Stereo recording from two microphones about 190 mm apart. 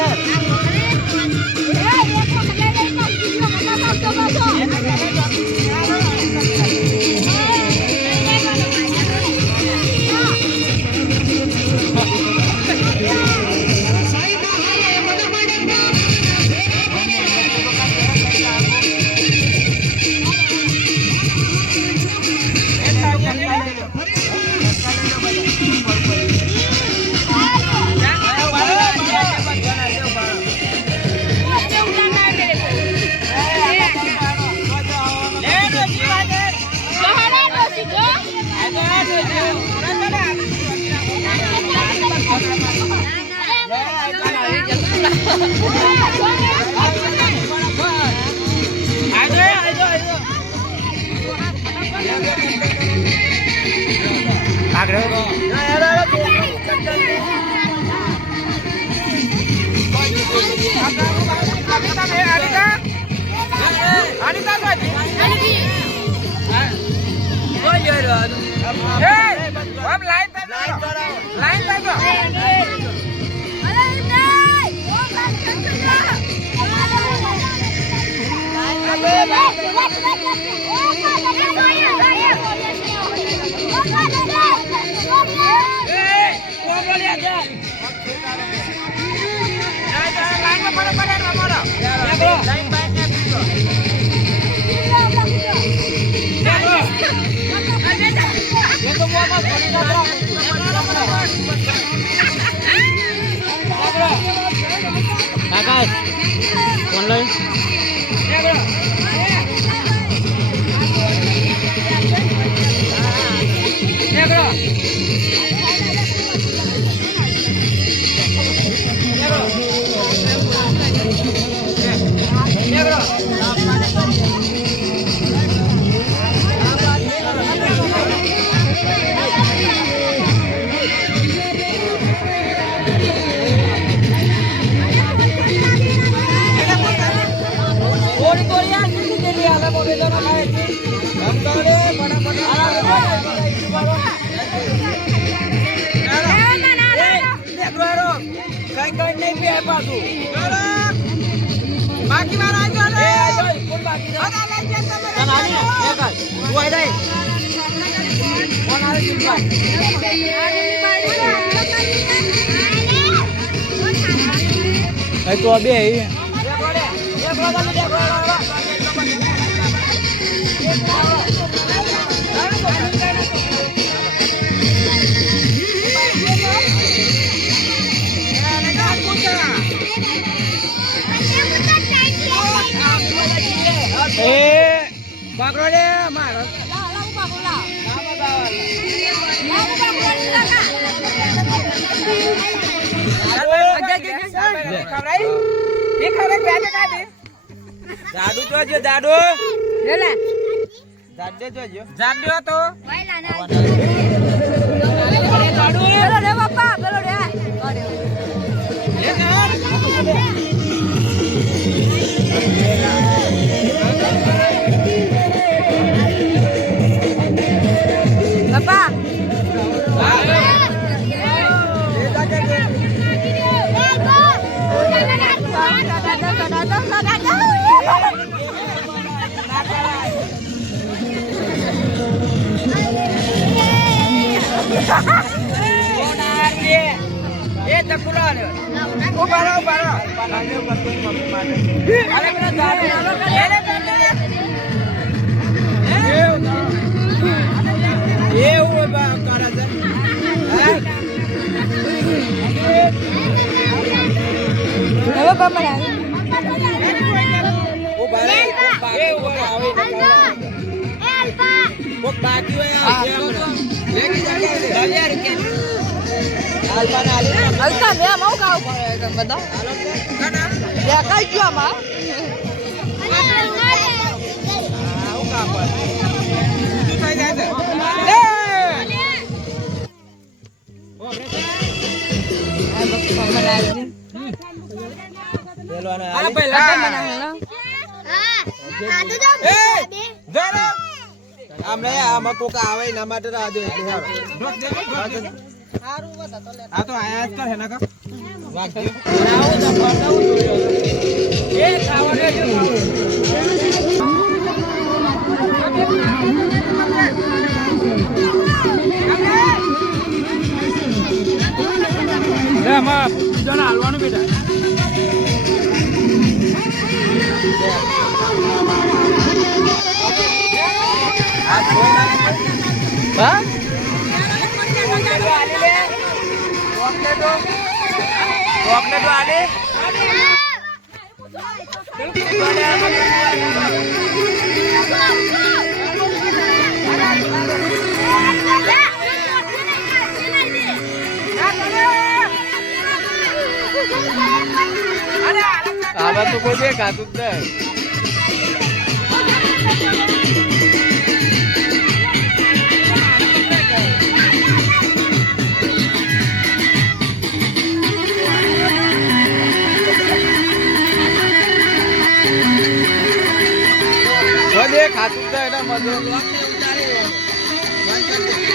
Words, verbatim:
Online. बाकी मारा कोण बाकी तो अभी है Eh, bakro dia marah. Lah, lah, bakro lah. Nama bawah. Nama bakro dia kan. Aduh, aja aja. Kamera ini. Ini kamera berapa kali? જાડુ જોજો જાડુ લેલા જાડે જોજો જાડ્યો તો વાયલા ના જાડુ પેલો રે બાપા પેલો રે લે જા બાપા એ ચકુરા લે ઉભા રહો ઉભા રહો પાણી કરતો મમ્મી માટે અરે પેલા દાદુ આલો કરે એ ઓ બા કારા છે હવે બાપા ઉભા રહો એ ઉભા આવે એ અલ્પા કોક બાકી હોય આ લેકી જાય અલ્પા ના અલ્પા મે મો કાવ પડે બધા કના લે કઈ ગયો માં આવ કા પર તું થઈ જાય છે લે ઓ આ બક્કા બનાવી પેલો આ પેલા બનાવેલો હા આ તો જો એ જરા આમને આમાં કોક આવે એના માટે રાહ દે ઢોક દે હારું બતા તો લે આ તો આયા જ કર હે ના કા વાગ દે આવો તો બનાવું એ ખાવાને જો લે માં જણા હાલવાનું બેટા હા ચોકલેટો ચોકલેટો આલે આવા તો કોઈ દેખાતું જ નહીં ખાતું તો એના મજો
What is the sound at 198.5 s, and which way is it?
Speech, 10° right (ahead or behind).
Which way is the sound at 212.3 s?
45° left (ahead or behind).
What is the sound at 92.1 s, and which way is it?
Music, 35° left (ahead or behind).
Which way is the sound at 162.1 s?
45° left (ahead or behind).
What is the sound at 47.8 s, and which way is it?
Music, 25° left (ahead or behind).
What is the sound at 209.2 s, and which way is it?
Music, 25° left (ahead or behind).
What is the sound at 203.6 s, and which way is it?
Music, 60° left (ahead or behind).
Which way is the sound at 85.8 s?
50° left (ahead or behind).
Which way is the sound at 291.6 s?
30° right (ahead or behind).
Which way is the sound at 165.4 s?
5° right (ahead or behind).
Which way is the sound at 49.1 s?
45° left (ahead or behind).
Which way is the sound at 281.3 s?
35° left (ahead or behind).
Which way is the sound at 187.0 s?
50° left (ahead or behind).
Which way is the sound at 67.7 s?
55° left (ahead or behind).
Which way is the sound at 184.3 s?
35° left (ahead or behind).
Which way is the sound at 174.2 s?
45° left (ahead or behind).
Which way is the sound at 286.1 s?
15° right (ahead or behind).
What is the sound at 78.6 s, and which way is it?
Vehicle, 10° right (ahead or behind).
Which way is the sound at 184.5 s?
50° left (ahead or behind).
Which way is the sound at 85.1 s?
25° right (ahead or behind).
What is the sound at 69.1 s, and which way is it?
Music, 10° right (ahead or behind).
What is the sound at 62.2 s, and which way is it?
Vehicle, 5° right (ahead or behind).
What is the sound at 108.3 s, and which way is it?
Music, 45° left (ahead or behind).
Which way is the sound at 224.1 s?
65° left (ahead or behind).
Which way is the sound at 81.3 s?
55° right (ahead or behind).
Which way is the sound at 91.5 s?
45° left (ahead or behind).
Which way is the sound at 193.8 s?
60° right (ahead or behind).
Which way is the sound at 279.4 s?
30° left (ahead or behind).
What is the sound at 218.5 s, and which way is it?
Music, 10° right (ahead or behind).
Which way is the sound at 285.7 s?
35° right (ahead or behind).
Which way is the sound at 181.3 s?
45° left (ahead or behind).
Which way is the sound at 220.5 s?
45° left (ahead or behind).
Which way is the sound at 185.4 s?
55° left (ahead or behind).